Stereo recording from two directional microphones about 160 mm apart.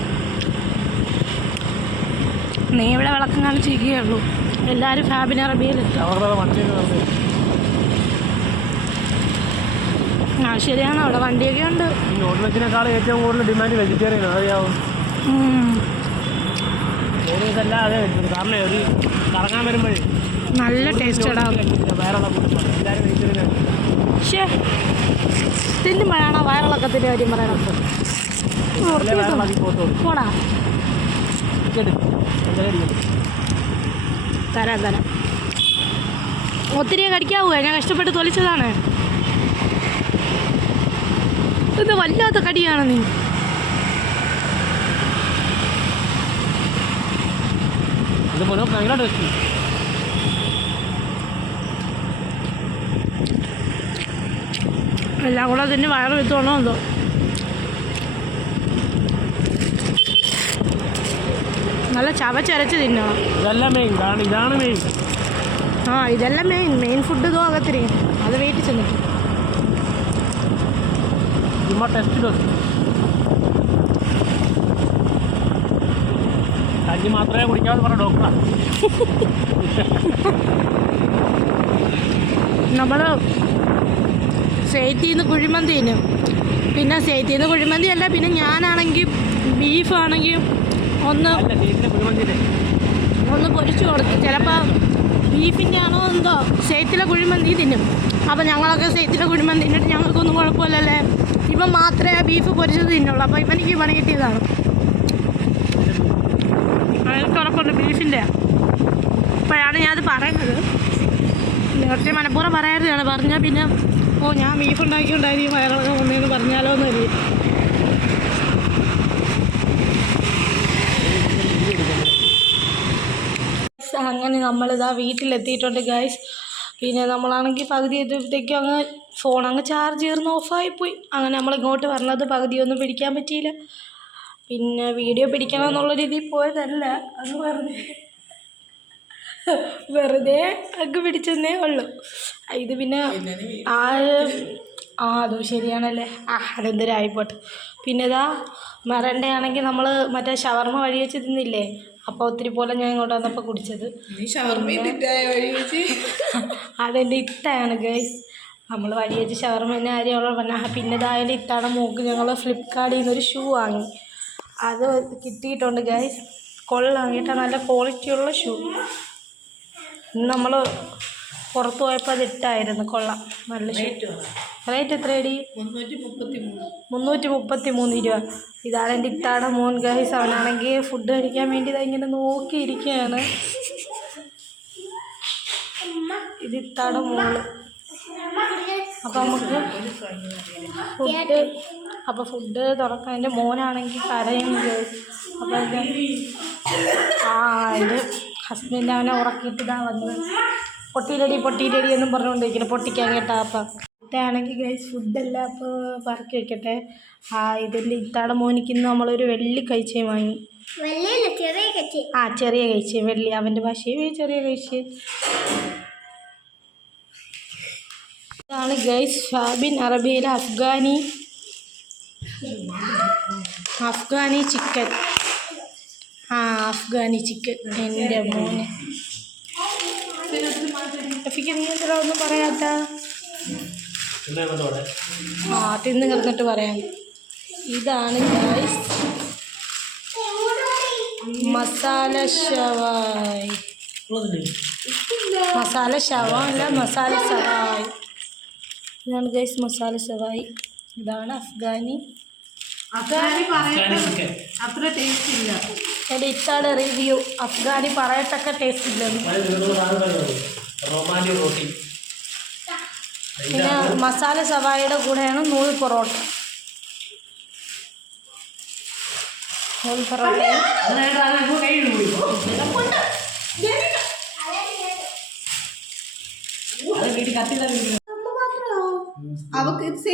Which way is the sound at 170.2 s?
5° left (ahead or behind).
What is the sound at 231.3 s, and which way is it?
A woman's voice, centre (ahead or behind).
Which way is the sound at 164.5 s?
15° right (ahead or behind).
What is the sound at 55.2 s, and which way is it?
Speech, 5° left (ahead or behind).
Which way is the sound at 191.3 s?
5° left (ahead or behind).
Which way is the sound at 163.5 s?
20° left (ahead or behind).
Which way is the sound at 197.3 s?
Centre (ahead or behind).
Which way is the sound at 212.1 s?
Centre (ahead or behind).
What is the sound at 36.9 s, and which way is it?
Speech, 15° left (ahead or behind).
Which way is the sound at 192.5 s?
5° left (ahead or behind).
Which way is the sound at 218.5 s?
Centre (ahead or behind).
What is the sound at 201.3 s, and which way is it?
A man's voice, 10° left (ahead or behind).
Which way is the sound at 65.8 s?
15° left (ahead or behind).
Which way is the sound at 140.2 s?
5° left (ahead or behind).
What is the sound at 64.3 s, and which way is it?
Speech, 15° left (ahead or behind).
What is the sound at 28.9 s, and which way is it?
Speech, 20° left (ahead or behind).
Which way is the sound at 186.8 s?
20° right (ahead or behind).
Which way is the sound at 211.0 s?
65° left (ahead or behind).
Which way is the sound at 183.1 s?
75° left (ahead or behind).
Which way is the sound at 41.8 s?
Centre (ahead or behind).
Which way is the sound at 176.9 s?
5° left (ahead or behind).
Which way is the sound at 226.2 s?
Centre (ahead or behind).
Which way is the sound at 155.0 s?
65° left (ahead or behind).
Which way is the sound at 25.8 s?
15° left (ahead or behind).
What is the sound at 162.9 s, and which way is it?
Speech, 25° left (ahead or behind).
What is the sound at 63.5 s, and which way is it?
Speech, 40° left (ahead or behind).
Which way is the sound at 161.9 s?
35° left (ahead or behind).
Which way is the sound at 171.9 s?
Centre (ahead or behind).